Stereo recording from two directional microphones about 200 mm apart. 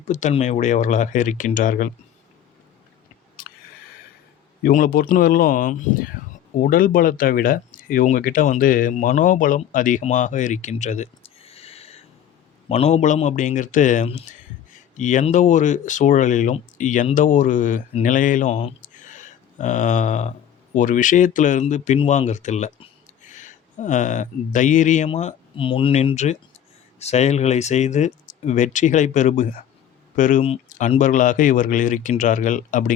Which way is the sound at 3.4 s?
45° left (ahead or behind).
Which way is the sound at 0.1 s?
35° left (ahead or behind).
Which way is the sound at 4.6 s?
45° left (ahead or behind).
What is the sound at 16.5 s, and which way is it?
Speech, 40° left (ahead or behind).